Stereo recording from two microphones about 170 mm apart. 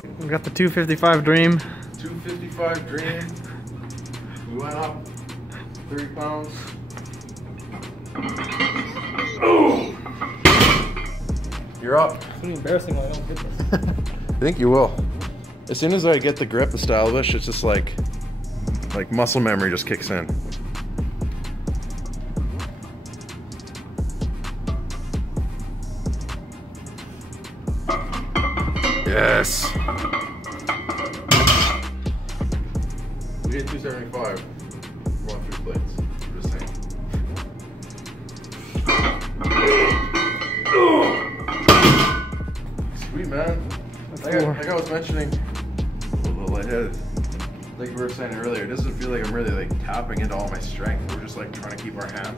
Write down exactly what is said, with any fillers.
We got the two fifty-five Dream. two fifty-five Dream. We went up thirty pounds. Oh! You're up. It's pretty embarrassing when I don't get this. I think you will. As soon as I get the grip established, it's just like, like muscle memory just kicks in. Yes. We did two seventy-five. We're going through plates. I'm just saying. Sweet, man. Like I, like I was mentioning, a little lightheaded. Like we were saying earlier, it doesn't feel like I'm really like tapping into all my strength. We're just like trying to keep our hands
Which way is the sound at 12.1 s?
Centre (ahead or behind).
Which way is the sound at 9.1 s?
Centre (ahead or behind).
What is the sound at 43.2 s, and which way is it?
Music, centre (ahead or behind).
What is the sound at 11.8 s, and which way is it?
Speech, 15° left (ahead or behind).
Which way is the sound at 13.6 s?
20° left (ahead or behind).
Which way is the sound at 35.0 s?
Centre (ahead or behind).